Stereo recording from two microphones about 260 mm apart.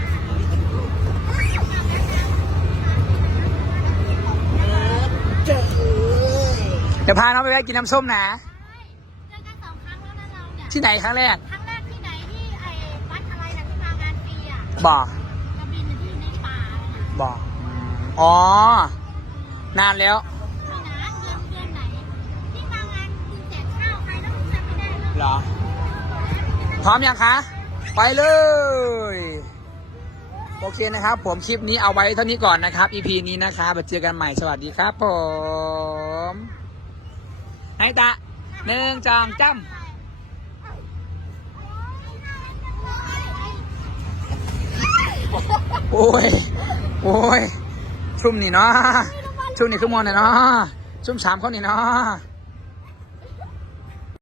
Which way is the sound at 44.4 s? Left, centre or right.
Left.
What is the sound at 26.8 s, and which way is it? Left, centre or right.
Speech, centre.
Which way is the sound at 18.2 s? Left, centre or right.
Centre.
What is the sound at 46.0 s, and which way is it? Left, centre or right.
Speech, centre.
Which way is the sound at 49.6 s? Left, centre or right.
Centre.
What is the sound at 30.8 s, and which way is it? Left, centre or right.
Speech, centre.